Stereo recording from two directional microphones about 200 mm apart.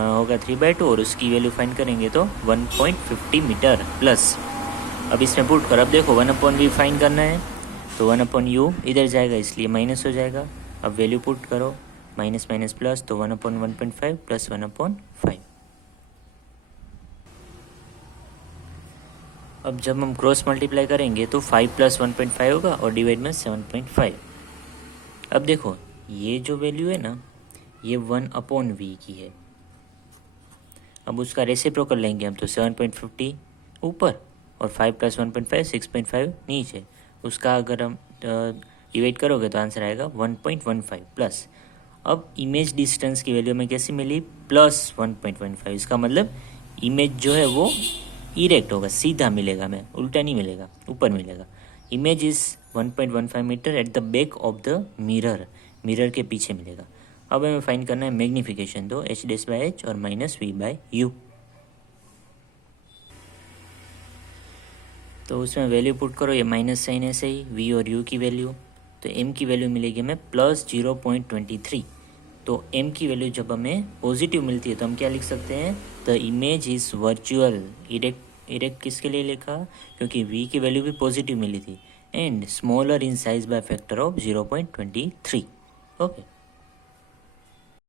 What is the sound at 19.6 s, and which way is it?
Speech, 40° right (ahead or behind).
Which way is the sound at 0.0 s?
45° right (ahead or behind).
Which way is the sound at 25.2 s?
45° right (ahead or behind).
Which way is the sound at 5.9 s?
45° right (ahead or behind).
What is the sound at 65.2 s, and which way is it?
Speech, 45° right (ahead or behind).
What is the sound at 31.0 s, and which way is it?
Speech, 45° right (ahead or behind).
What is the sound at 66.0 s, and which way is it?
Speech, 45° right (ahead or behind).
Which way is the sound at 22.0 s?
45° right (ahead or behind).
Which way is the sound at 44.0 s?
40° right (ahead or behind).